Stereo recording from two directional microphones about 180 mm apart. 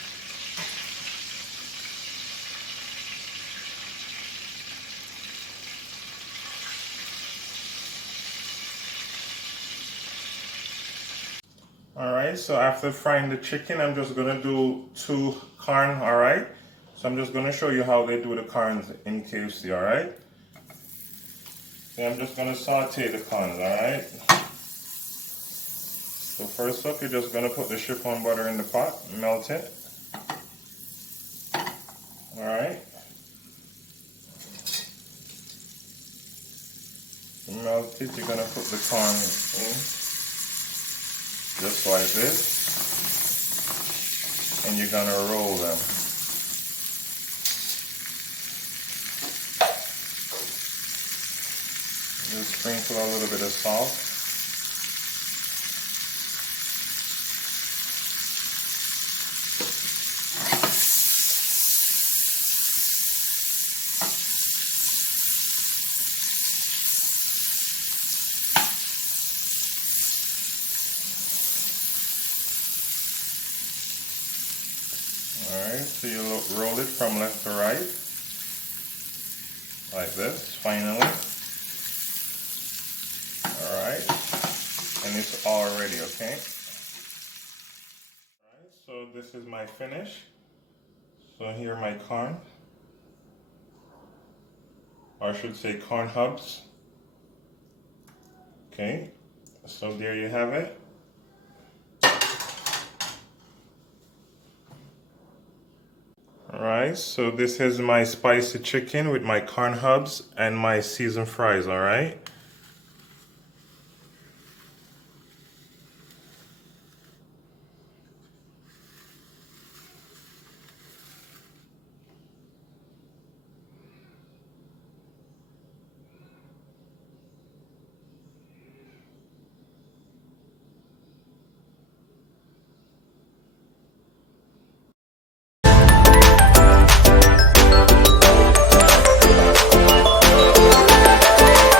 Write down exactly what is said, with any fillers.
Alright, so after frying the chicken, I'm just going to do two corn, alright? So I'm just going to show you how they do the corns in K F C, alright? So I'm just going to saute the corns, alright? So first up, you're just going to put the chiffon butter in the pot, melt it. Alright? Melt it, you're going to put the corn in. Just like this, and you're gonna roll them. Just sprinkle a little bit of salt. Alright, so you roll it from left to right, like this, finally. Alright, and it's all ready, okay? Alright, so this is my finish. So here are my corn, or I should say corn hubs. Okay, so there you have it. Alright, so this is my spicy chicken with my corn hubs and my seasoned fries, alright?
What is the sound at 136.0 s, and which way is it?
Music, centre (ahead or behind).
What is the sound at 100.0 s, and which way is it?
Speech, 55° left (ahead or behind).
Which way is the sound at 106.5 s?
Centre (ahead or behind).